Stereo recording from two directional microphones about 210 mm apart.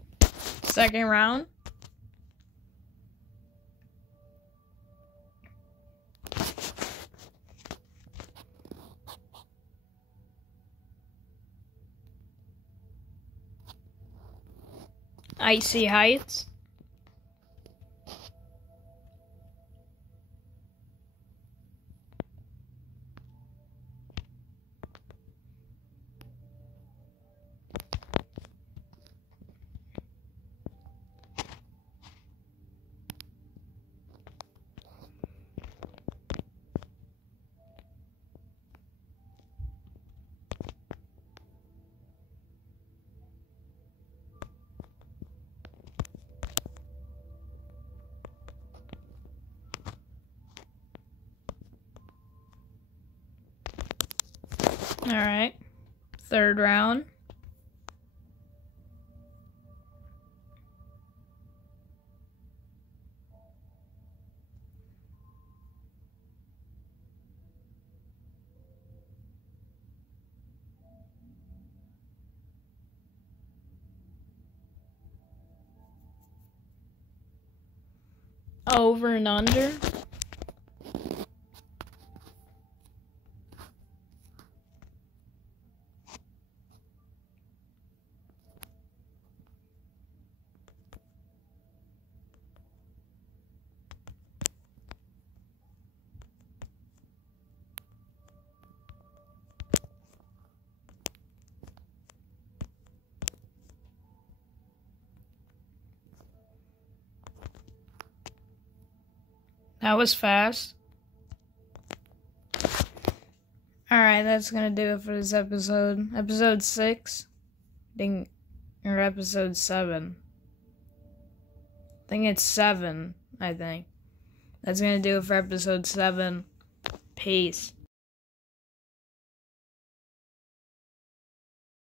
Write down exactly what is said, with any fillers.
Second round. Icy Heights. All right, third round. Over and under. That was fast. Alright, that's gonna do it for this episode. Episode six. Ding, or episode seven. I think it's seven, I think. That's gonna do it for episode seven. Peace.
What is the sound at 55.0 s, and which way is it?
A woman's voice, 15° left (ahead or behind).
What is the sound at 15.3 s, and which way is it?
A woman's voice, 5° left (ahead or behind).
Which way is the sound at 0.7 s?
Centre (ahead or behind).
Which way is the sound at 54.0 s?
15° right (ahead or behind).